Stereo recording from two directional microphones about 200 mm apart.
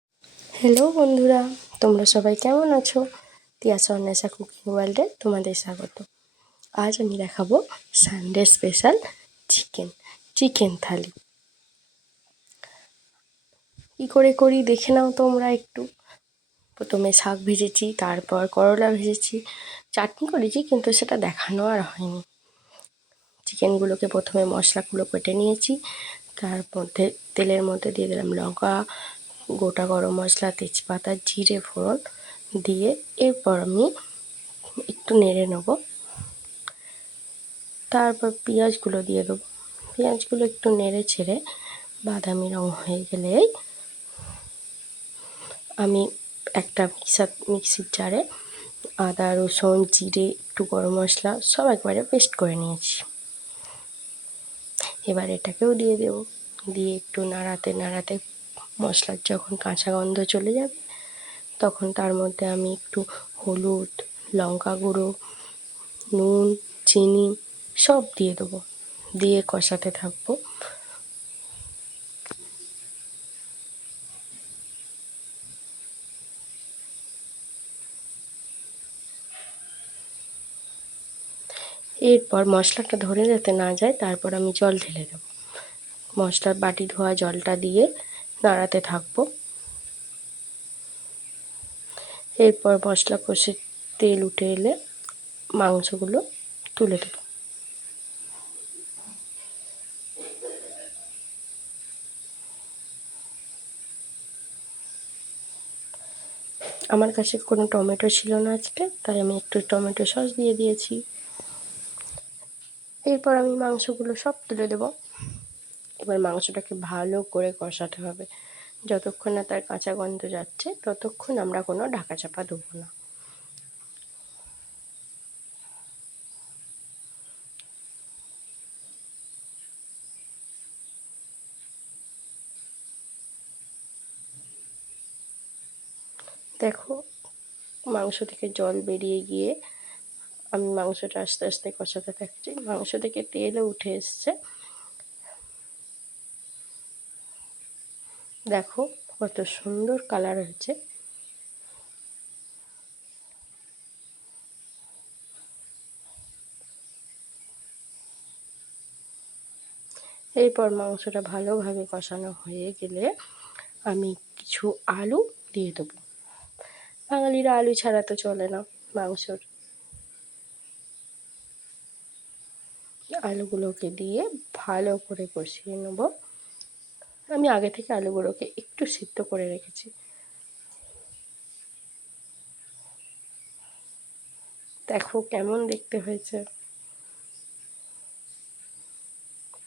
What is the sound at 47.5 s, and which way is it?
Speech, 5° right (ahead or behind).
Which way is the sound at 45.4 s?
5° right (ahead or behind).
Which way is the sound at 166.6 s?
5° right (ahead or behind).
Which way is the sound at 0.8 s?
5° right (ahead or behind).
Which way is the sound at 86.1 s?
5° right (ahead or behind).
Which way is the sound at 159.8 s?
15° right (ahead or behind).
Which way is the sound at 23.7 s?
Centre (ahead or behind).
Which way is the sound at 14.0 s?
10° right (ahead or behind).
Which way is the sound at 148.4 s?
10° right (ahead or behind).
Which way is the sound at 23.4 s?
10° right (ahead or behind).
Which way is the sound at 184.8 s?
10° right (ahead or behind).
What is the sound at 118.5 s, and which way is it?
Speech, 5° right (ahead or behind).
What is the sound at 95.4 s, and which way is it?
Speech, 5° right (ahead or behind).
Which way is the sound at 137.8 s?
5° right (ahead or behind).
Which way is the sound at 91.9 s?
10° right (ahead or behind).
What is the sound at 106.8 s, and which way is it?
Speech, 10° right (ahead or behind).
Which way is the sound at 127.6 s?
10° right (ahead or behind).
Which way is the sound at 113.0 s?
10° right (ahead or behind).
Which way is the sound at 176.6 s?
10° right (ahead or behind).